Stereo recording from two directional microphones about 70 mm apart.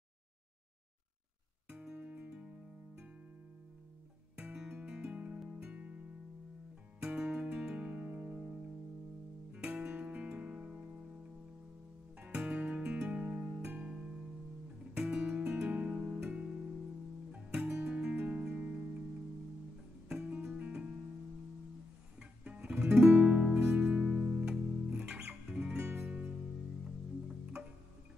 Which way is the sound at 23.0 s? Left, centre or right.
Right.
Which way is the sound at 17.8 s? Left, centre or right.
Centre.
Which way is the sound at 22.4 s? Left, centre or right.
Centre.